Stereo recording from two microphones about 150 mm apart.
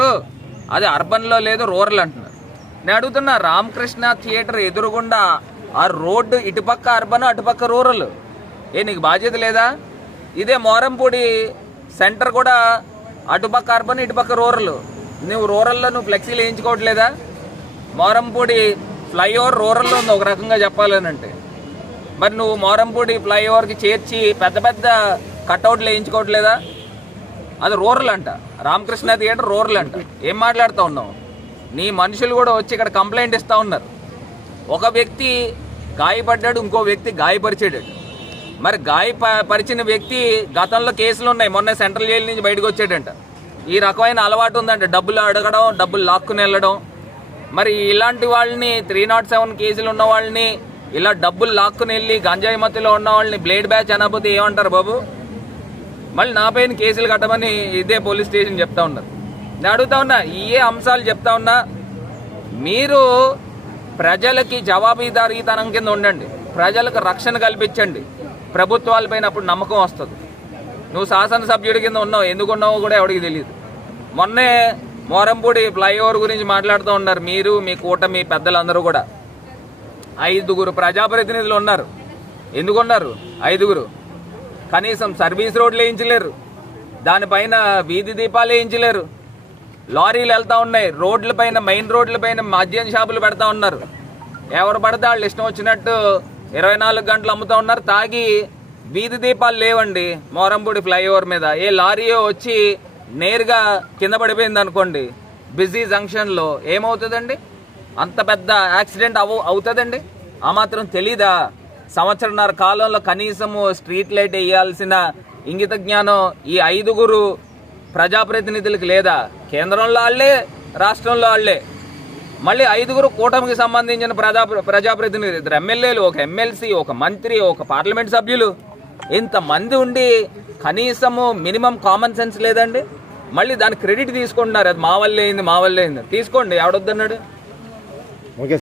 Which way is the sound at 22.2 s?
5° left (ahead or behind).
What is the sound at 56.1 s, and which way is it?
Speech, 5° left (ahead or behind).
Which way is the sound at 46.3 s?
10° left (ahead or behind).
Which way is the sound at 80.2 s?
10° left (ahead or behind).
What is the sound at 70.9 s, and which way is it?
A man's voice, 10° left (ahead or behind).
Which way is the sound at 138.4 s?
20° left (ahead or behind).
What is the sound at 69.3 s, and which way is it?
Speech, centre (ahead or behind).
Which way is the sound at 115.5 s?
10° left (ahead or behind).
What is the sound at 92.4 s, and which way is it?
Speech, 5° left (ahead or behind).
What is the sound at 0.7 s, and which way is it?
Speech, 5° left (ahead or behind).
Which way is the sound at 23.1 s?
10° left (ahead or behind).